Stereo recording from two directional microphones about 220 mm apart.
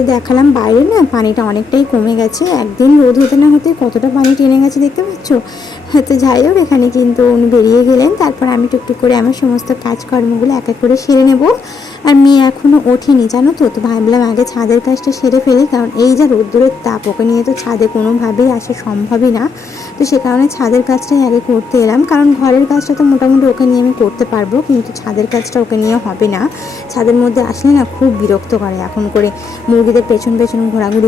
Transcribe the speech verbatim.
দেখালাম বাইরে না পানিটা অনেকটাই কমে গেছে, একদিন রোদ হতে না হতে কতটা পানি টেনে গেছে দেখতে পাচ্ছ। তো যাই হোক এখানে কিন্তু উনি বেরিয়ে গেলেন, তারপর আমি টুকটুক করে আমার সমস্ত কাজকর্মগুলো এক এক করে সেরে নেব। আর মেয়ে এখনও ওঠেনি জানো তো, তো ভাবলাম আগে ছাদের কাজটা সেরে ফেলি, কারণ এই যা রোদ্দুরের তাপ ওকে নিয়ে তো ছাদে কোনোভাবেই আসা সম্ভবই না। তো সে কারণে ছাদের কাজটাই আগে করতে এলাম, কারণ ঘরের কাজটা তো মোটামুটি ওকে নিয়ে আমি করতে পারবো, কিন্তু ছাদের কাজটা ওকে নিয়ে হবে না। ছাদের মধ্যে আসলে না খুব বিরক্ত করে এখন করে মুরগিদের পেছন পেছন ঘোরাঘুরি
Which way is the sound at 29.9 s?
15° left (ahead or behind).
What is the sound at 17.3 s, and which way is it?
A woman's voice, 15° left (ahead or behind).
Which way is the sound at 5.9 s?
15° left (ahead or behind).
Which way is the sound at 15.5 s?
15° left (ahead or behind).